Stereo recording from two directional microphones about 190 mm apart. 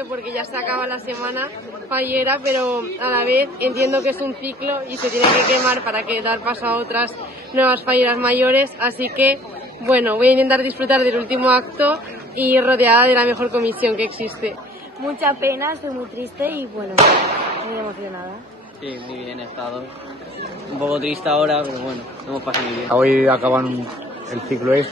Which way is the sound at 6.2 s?
10° right (ahead or behind).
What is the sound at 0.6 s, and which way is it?
A man's voice, 10° right (ahead or behind).